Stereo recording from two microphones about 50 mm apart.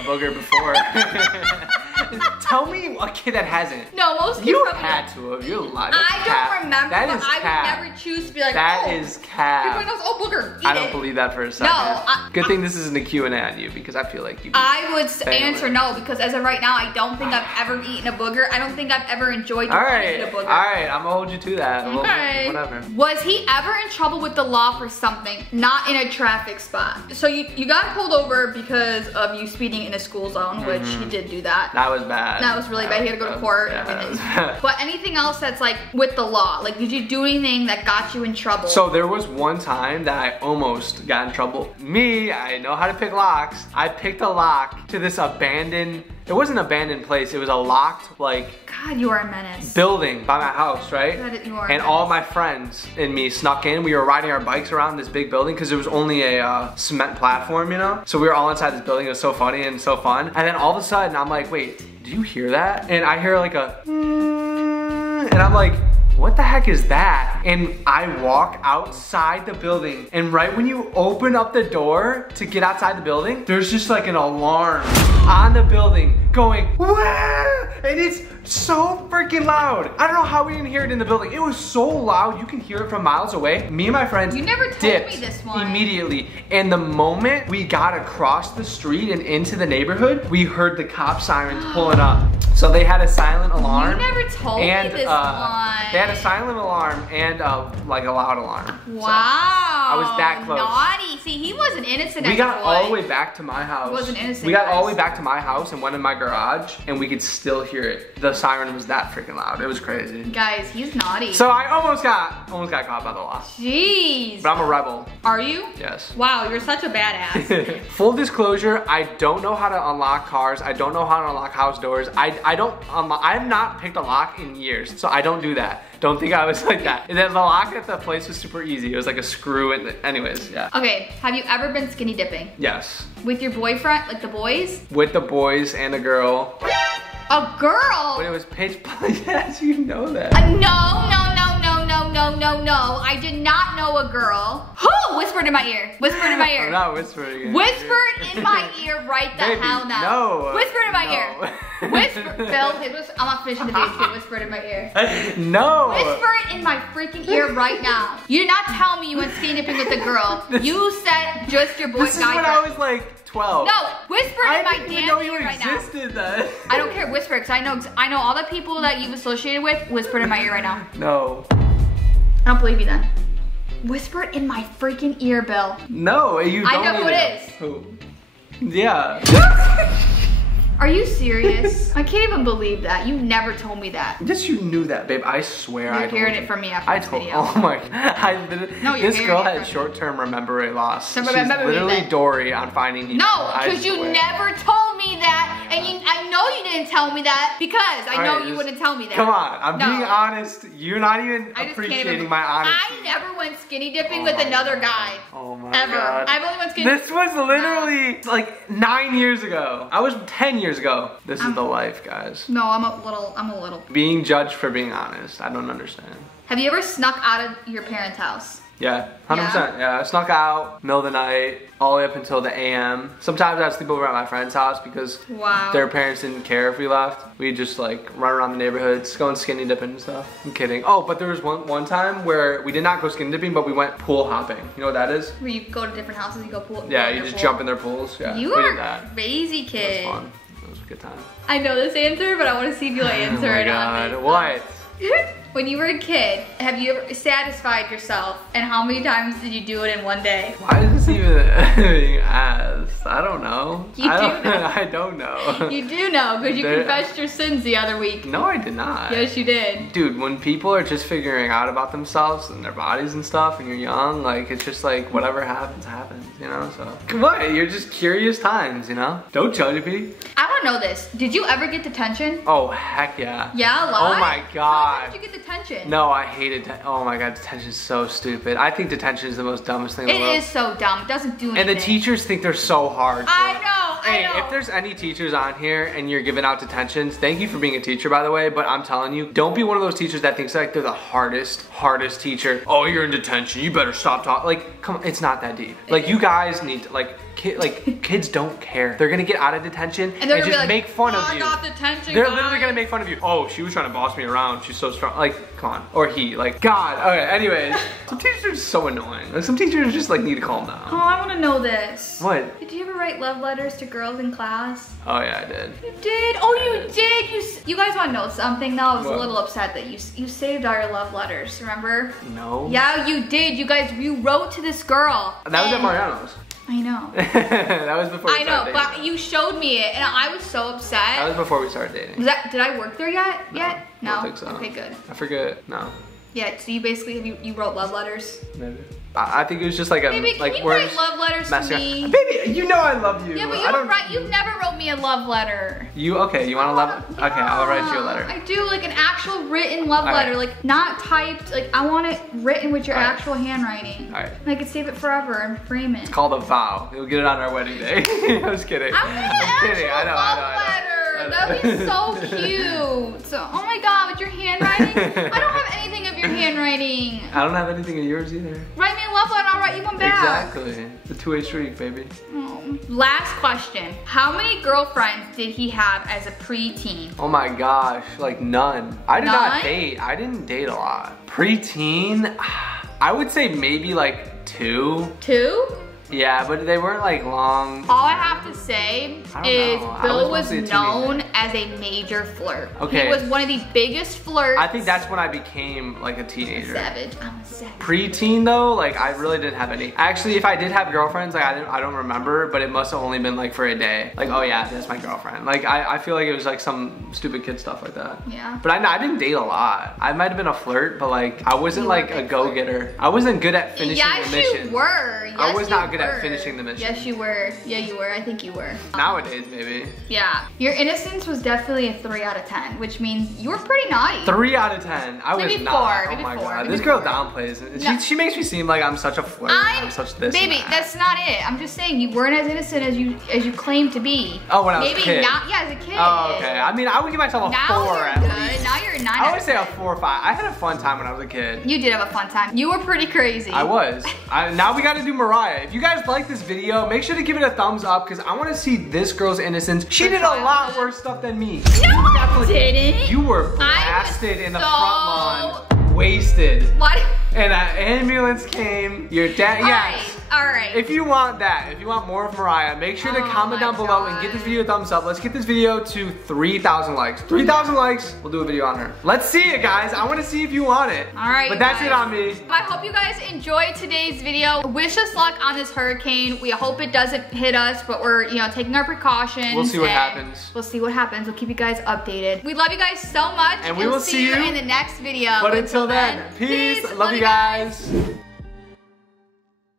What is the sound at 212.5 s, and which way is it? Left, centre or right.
A woman's voice, left.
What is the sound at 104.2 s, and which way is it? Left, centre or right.
Speech, centre.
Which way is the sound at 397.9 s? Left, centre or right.
Right.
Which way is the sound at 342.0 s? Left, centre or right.
Centre.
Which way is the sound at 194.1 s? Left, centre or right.
Left.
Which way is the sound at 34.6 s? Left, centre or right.
Centre.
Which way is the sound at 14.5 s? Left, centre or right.
Left.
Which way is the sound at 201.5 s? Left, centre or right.
Left.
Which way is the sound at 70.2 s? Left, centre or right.
Right.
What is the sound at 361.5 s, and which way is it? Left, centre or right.
Speech, centre.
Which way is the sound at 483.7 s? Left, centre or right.
Centre.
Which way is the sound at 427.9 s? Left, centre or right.
Centre.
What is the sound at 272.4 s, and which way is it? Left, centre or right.
Speech, right.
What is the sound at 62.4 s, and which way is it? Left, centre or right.
A woman's voice, right.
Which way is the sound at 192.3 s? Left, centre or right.
Right.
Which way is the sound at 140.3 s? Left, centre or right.
Left.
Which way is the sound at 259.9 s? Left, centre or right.
Right.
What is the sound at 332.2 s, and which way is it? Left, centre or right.
A woman's voice, centre.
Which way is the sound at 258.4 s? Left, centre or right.
Right.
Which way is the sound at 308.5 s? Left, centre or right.
Right.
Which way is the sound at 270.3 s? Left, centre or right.
Left.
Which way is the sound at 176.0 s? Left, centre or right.
Right.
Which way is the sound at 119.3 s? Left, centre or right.
Centre.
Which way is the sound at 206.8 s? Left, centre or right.
Right.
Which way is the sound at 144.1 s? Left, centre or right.
Centre.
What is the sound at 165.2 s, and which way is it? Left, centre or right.
A woman's voice, left.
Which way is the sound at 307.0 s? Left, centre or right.
Right.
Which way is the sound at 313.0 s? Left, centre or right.
Centre.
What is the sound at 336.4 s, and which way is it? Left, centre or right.
A woman's voice, centre.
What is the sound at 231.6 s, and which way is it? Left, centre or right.
Speech, centre.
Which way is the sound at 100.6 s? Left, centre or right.
Left.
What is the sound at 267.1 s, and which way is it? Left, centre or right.
Speech, right.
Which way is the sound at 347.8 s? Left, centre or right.
Centre.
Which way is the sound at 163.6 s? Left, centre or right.
Left.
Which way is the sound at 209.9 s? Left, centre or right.
Centre.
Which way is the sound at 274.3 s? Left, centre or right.
Right.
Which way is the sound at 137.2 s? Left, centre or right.
Centre.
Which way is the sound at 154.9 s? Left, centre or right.
Centre.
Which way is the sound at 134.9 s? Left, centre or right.
Right.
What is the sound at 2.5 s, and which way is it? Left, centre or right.
A woman's voice, centre.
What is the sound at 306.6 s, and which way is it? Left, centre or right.
Speech, right.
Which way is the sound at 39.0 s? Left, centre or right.
Centre.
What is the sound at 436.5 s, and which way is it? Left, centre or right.
Speech, right.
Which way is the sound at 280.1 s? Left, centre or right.
Centre.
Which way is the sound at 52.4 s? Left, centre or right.
Right.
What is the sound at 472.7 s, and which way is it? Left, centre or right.
A woman's voice, centre.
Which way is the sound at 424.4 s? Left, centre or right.
Right.